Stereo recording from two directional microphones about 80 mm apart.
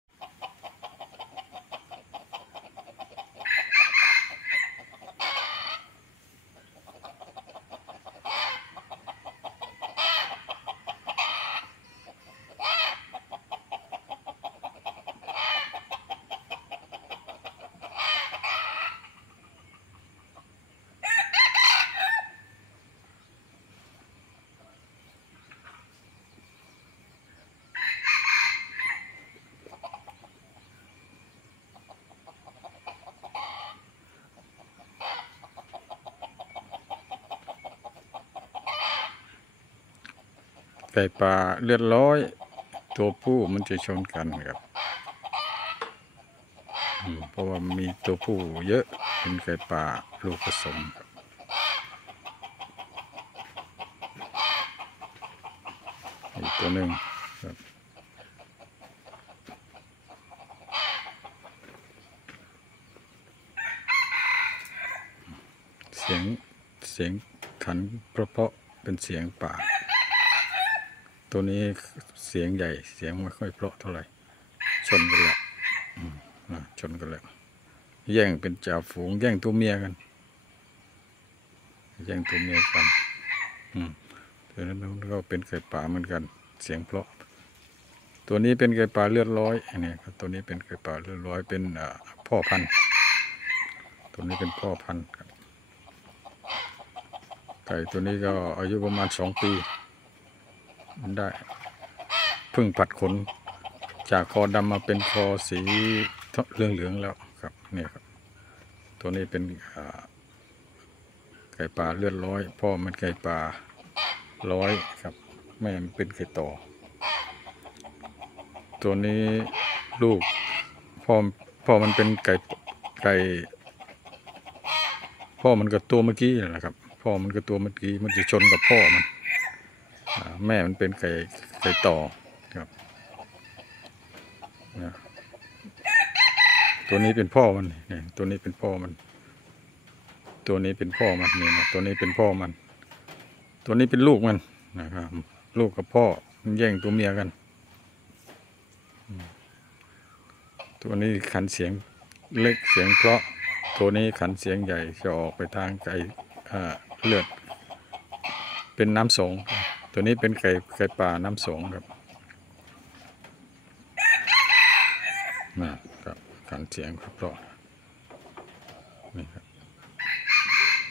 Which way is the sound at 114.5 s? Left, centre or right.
Right.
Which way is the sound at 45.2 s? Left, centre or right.
Right.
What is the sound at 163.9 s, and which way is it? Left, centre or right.
Chicken, right.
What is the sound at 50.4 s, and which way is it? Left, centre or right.
Speech, centre.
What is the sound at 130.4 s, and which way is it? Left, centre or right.
Speech, centre.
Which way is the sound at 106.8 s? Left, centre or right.
Centre.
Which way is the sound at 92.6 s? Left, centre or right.
Right.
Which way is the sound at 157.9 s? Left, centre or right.
Right.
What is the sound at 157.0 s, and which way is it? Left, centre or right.
Speech, right.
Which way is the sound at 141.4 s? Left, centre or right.
Centre.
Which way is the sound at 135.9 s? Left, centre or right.
Right.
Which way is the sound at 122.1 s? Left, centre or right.
Centre.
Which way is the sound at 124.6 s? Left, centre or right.
Right.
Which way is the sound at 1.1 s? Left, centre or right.
Right.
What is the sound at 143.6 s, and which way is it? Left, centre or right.
Speech, centre.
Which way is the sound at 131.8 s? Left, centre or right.
Centre.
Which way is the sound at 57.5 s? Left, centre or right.
Centre.